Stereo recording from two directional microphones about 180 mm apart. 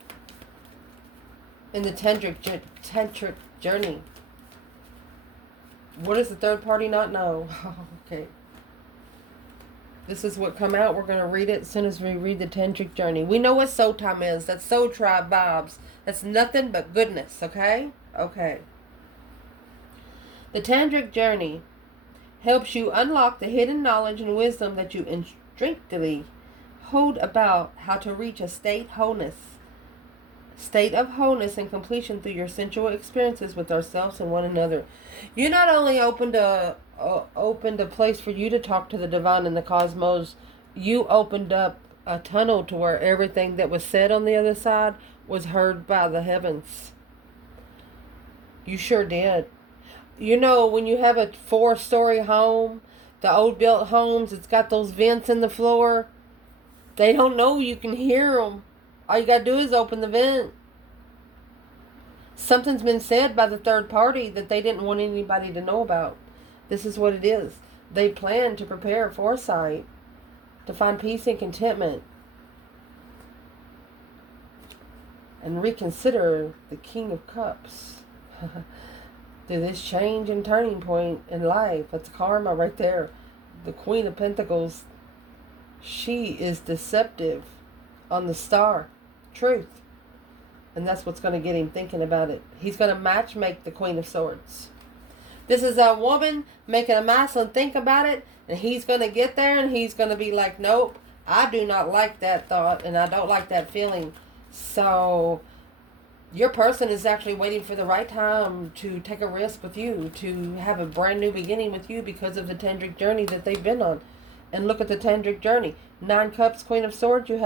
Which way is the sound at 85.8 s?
40° right (ahead or behind).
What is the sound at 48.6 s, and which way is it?
A woman's voice, 40° right (ahead or behind).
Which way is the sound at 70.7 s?
35° right (ahead or behind).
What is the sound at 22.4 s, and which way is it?
Speech, 45° right (ahead or behind).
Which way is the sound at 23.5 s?
45° right (ahead or behind).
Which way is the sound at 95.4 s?
40° right (ahead or behind).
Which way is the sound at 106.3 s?
40° right (ahead or behind).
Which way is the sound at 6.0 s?
35° right (ahead or behind).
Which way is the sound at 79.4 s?
40° right (ahead or behind).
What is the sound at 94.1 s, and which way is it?
A woman's voice, 40° right (ahead or behind).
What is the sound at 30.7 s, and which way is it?
A woman's voice, 45° right (ahead or behind).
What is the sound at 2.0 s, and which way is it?
Speech, 45° right (ahead or behind).